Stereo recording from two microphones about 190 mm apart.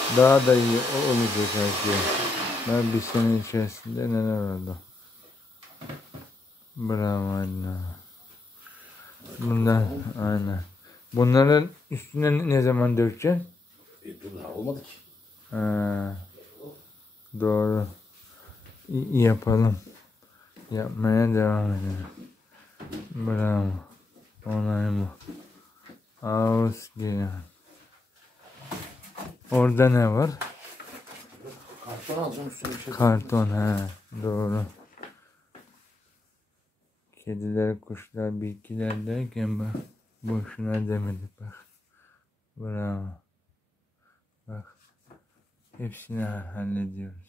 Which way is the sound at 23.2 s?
10° left (ahead or behind).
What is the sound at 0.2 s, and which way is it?
Speech, 10° left (ahead or behind).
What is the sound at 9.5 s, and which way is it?
Speech, 15° left (ahead or behind).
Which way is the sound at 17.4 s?
15° left (ahead or behind).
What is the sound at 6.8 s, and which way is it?
Speech, 15° left (ahead or behind).